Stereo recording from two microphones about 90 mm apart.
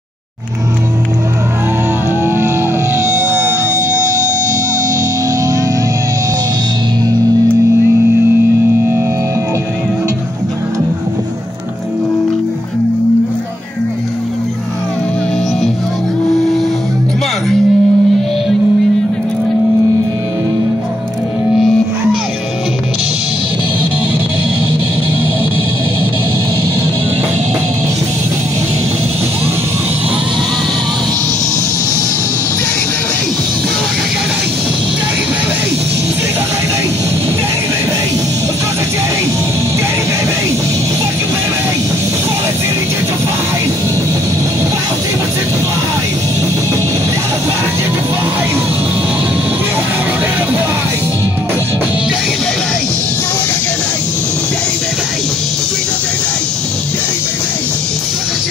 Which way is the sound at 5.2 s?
40° right (ahead or behind).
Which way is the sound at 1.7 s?
25° right (ahead or behind).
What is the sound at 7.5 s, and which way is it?
Hum, 35° right (ahead or behind).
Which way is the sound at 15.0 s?
10° left (ahead or behind).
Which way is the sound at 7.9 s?
30° right (ahead or behind).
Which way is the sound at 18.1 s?
Centre (ahead or behind).